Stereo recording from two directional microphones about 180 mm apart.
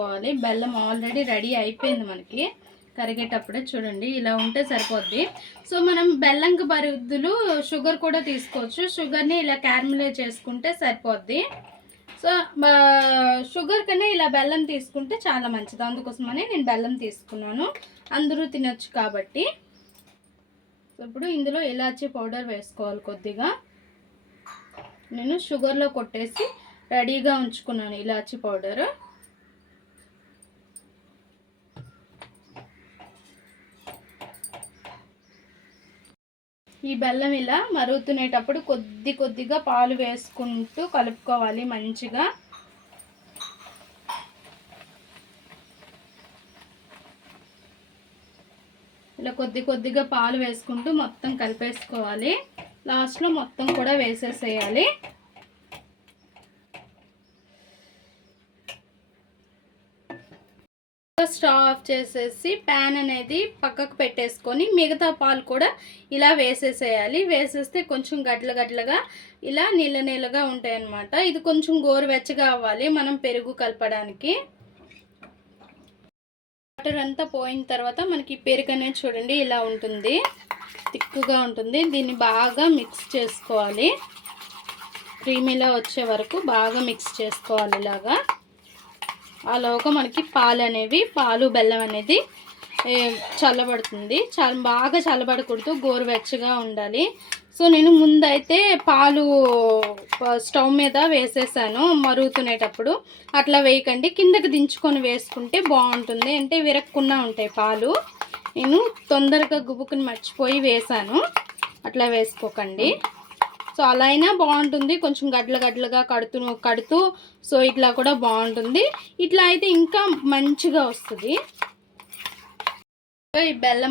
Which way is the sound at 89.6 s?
25° left (ahead or behind).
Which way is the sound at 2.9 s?
55° left (ahead or behind).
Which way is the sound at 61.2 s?
50° left (ahead or behind).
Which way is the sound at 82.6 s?
35° left (ahead or behind).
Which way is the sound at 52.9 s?
40° left (ahead or behind).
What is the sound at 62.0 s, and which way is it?
A woman's voice, 50° left (ahead or behind).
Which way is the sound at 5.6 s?
60° left (ahead or behind).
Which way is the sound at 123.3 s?
50° left (ahead or behind).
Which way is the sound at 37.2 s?
50° left (ahead or behind).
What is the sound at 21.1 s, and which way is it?
A woman's voice, 45° left (ahead or behind).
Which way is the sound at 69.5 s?
55° left (ahead or behind).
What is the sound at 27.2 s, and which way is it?
A woman's voice, 45° left (ahead or behind).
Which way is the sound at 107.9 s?
15° right (ahead or behind).